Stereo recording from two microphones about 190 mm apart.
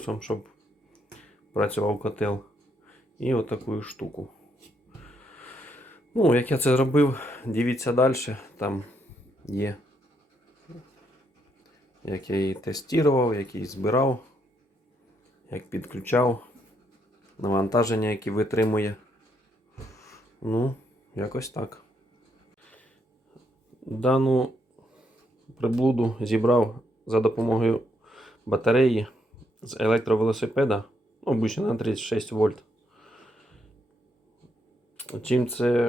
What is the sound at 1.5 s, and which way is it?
Speech, 5° left (ahead or behind).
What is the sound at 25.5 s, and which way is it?
Speech, 5° right (ahead or behind).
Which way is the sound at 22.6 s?
10° left (ahead or behind).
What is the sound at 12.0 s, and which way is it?
Speech, 20° left (ahead or behind).